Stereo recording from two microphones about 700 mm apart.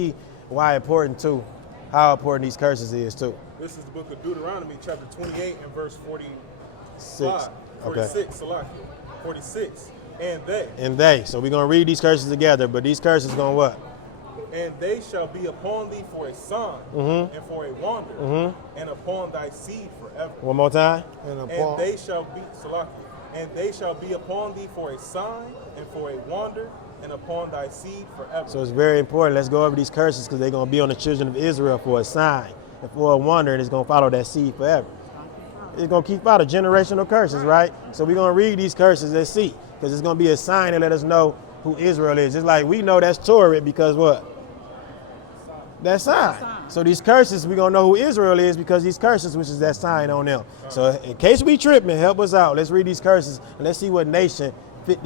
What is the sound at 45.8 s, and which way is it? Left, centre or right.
Speech, left.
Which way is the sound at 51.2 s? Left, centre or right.
Left.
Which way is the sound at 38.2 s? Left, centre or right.
Left.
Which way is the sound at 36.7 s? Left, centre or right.
Left.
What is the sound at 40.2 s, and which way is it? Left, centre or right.
Speech, left.